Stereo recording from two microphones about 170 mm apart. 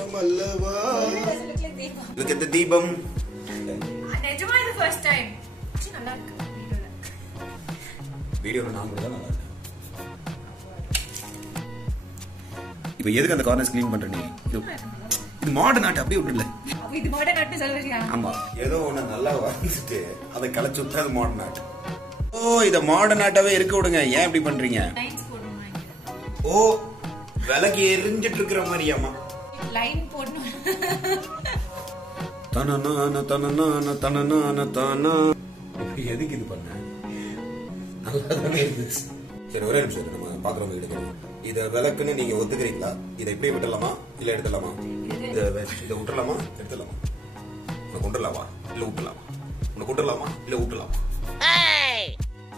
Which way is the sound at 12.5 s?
Centre (ahead or behind).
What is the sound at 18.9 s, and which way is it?
Music, centre (ahead or behind).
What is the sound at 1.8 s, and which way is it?
A man's voice, 25° left (ahead or behind).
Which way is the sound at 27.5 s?
10° right (ahead or behind).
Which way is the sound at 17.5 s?
60° left (ahead or behind).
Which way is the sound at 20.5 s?
10° right (ahead or behind).